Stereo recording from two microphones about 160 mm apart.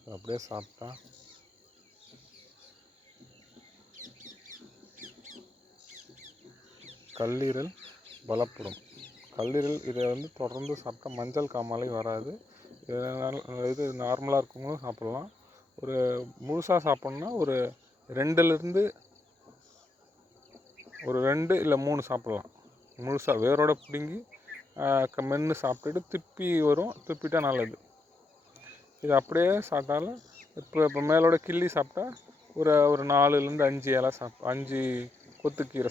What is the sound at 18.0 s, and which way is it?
Speech, 15° right (ahead or behind).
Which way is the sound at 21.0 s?
15° right (ahead or behind).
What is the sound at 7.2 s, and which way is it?
Speech, 20° right (ahead or behind).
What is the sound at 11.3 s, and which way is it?
Speech, 20° right (ahead or behind).